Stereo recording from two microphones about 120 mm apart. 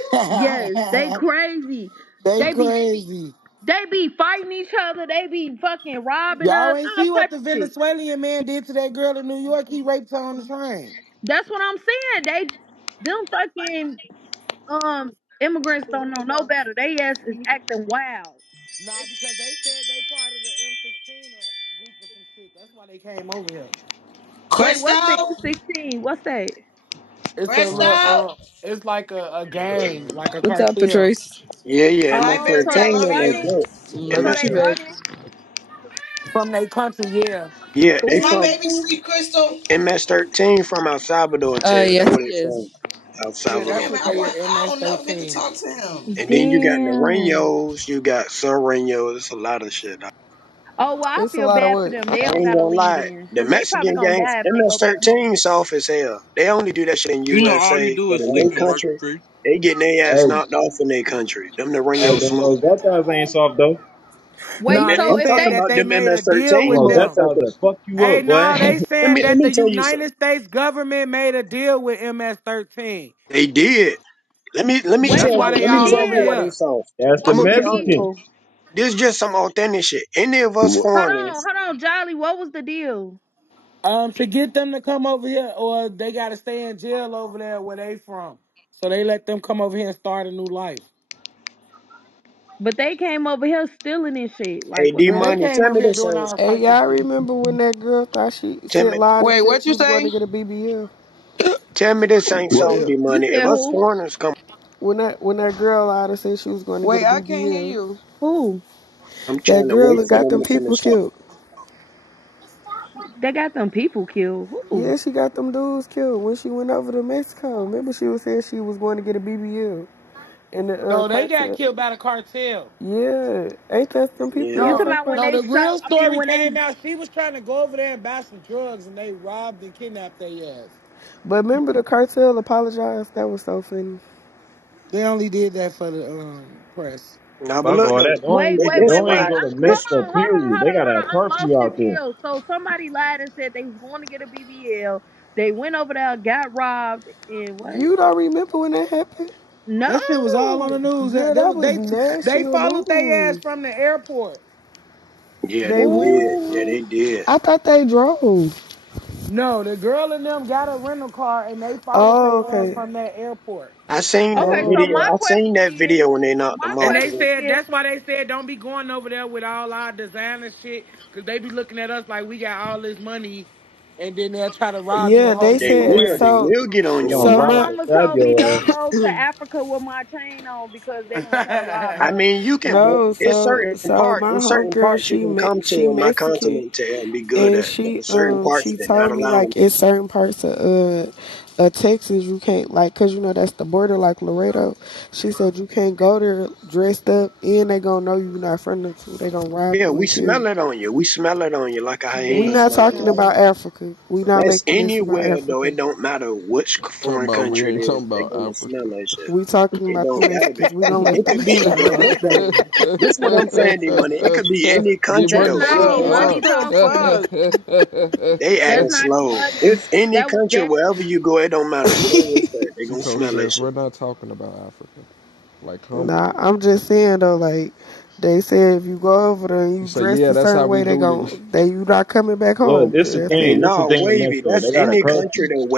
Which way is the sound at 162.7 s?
20° right (ahead or behind).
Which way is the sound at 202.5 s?
35° left (ahead or behind).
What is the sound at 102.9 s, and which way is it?
Speech, 10° right (ahead or behind).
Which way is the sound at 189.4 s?
50° left (ahead or behind).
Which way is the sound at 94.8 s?
Centre (ahead or behind).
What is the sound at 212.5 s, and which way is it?
Speech, 35° left (ahead or behind).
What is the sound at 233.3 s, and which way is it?
A man's voice, 15° right (ahead or behind).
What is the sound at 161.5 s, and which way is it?
Speech, 35° left (ahead or behind).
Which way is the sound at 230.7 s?
25° left (ahead or behind).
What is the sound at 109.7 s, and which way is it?
Speech, 30° left (ahead or behind).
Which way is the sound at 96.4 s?
45° left (ahead or behind).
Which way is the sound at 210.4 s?
55° left (ahead or behind).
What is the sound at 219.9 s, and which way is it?
Speech, 5° right (ahead or behind).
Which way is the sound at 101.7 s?
10° right (ahead or behind).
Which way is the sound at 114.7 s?
25° left (ahead or behind).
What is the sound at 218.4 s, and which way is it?
Speech, 5° right (ahead or behind).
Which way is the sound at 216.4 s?
35° left (ahead or behind).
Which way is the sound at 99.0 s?
40° left (ahead or behind).